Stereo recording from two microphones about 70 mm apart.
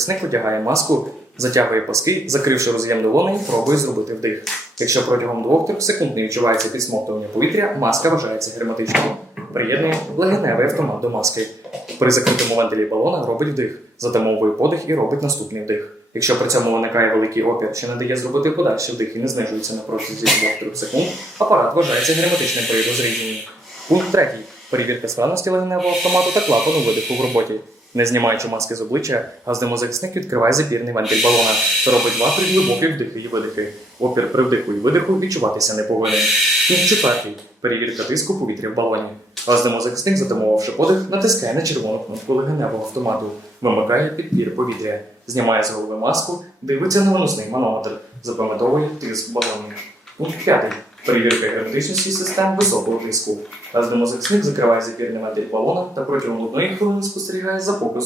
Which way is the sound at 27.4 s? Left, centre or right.
Right.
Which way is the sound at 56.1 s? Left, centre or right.
Right.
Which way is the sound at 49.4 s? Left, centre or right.
Right.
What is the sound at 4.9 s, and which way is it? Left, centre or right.
Speech, right.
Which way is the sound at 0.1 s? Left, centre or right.
Right.